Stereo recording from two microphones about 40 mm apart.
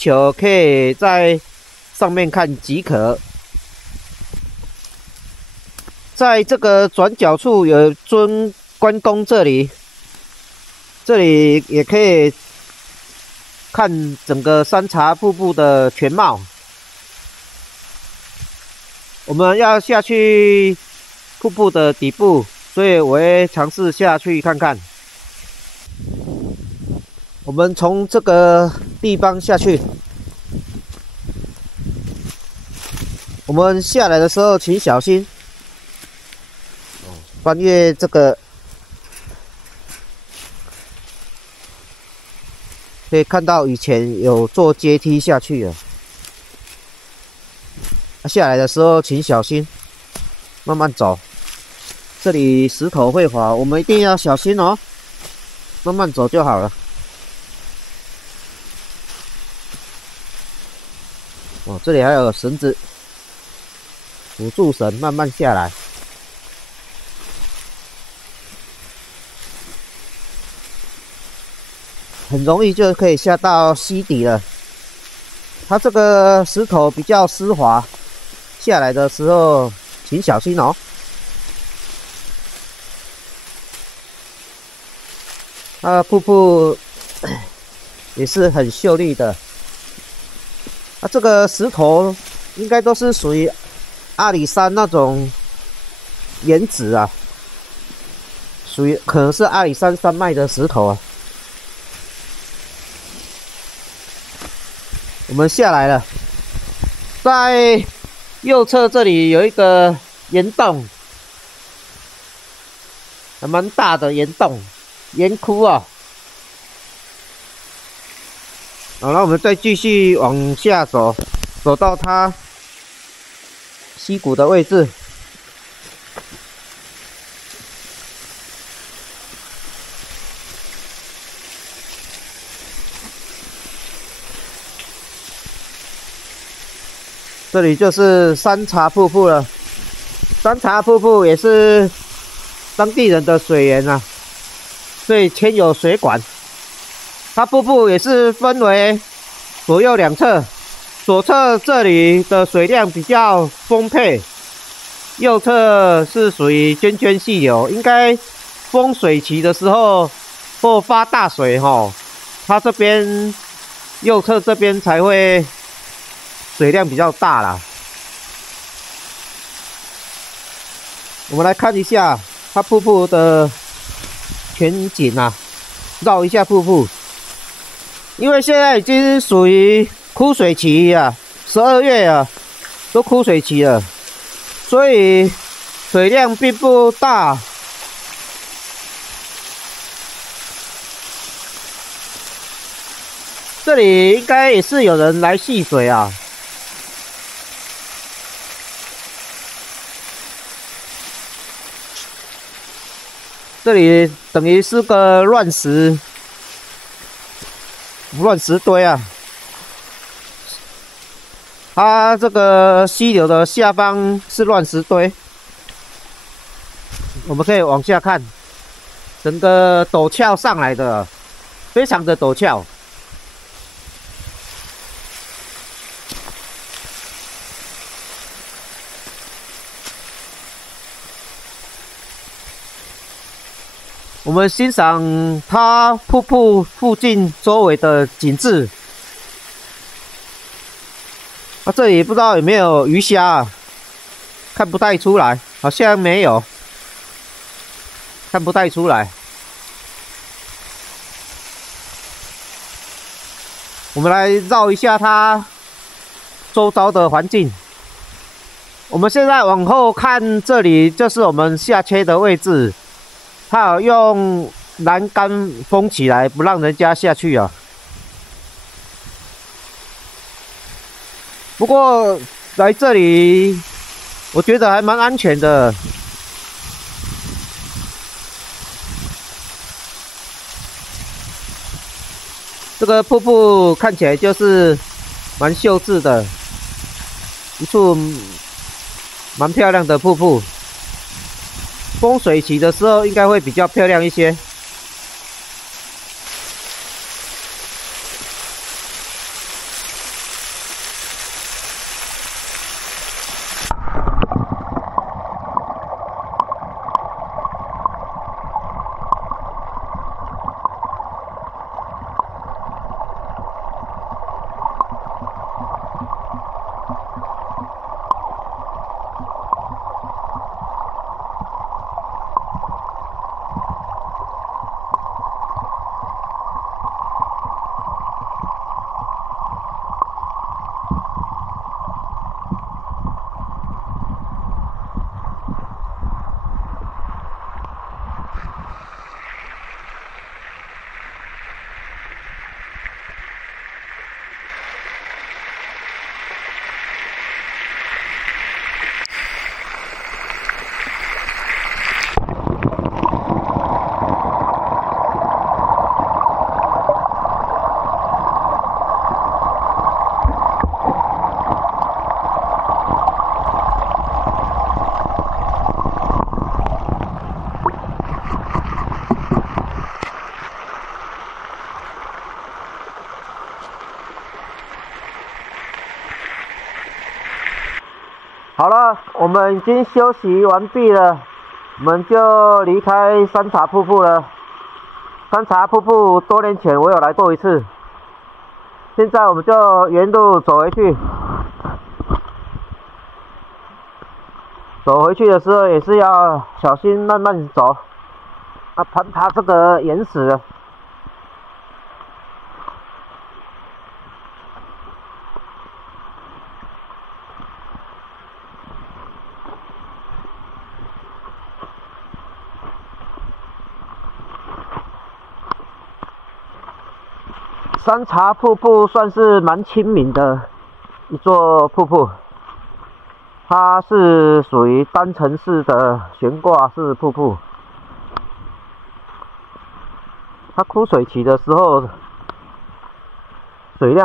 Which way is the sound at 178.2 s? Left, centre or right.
Left.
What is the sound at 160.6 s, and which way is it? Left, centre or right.
Speech, centre.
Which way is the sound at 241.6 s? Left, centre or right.
Centre.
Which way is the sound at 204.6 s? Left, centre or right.
Centre.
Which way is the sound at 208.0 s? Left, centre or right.
Left.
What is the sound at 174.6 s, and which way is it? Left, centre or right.
Speech, centre.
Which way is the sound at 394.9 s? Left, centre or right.
Centre.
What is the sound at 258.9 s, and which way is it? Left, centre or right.
Speech, centre.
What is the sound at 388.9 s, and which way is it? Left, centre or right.
Speech, centre.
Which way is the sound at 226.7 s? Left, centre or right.
Centre.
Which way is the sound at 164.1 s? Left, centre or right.
Centre.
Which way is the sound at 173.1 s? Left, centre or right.
Centre.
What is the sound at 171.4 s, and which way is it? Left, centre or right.
Speech, centre.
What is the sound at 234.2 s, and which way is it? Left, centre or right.
Speech, centre.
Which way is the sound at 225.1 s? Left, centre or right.
Centre.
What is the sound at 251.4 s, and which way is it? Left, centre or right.
Stream, centre.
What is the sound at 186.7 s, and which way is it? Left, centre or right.
Speech, left.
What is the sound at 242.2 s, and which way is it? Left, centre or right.
Speech, centre.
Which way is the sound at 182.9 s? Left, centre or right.
Left.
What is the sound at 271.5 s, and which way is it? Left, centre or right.
Speech, centre.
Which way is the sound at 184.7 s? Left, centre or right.
Left.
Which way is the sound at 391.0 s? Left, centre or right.
Centre.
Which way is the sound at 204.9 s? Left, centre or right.
Left.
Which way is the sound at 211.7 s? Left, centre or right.
Centre.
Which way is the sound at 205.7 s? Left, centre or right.
Centre.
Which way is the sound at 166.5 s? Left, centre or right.
Centre.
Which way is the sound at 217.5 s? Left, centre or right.
Centre.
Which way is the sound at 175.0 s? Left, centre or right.
Left.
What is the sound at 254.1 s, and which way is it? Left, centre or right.
Speech, centre.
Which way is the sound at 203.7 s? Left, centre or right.
Left.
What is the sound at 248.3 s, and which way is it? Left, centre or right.
Speech, centre.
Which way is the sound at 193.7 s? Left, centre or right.
Centre.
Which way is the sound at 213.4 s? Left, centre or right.
Centre.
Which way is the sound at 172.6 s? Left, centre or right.
Centre.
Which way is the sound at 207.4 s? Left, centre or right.
Centre.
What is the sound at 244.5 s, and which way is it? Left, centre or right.
Speech, centre.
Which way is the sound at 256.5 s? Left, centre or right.
Centre.